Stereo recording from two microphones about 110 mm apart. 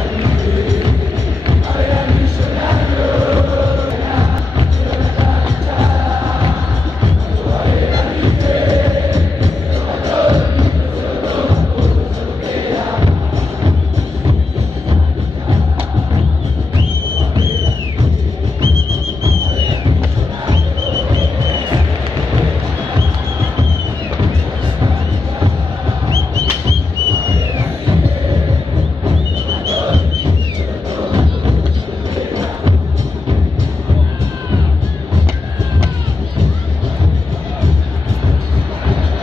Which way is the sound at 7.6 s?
35° right (ahead or behind).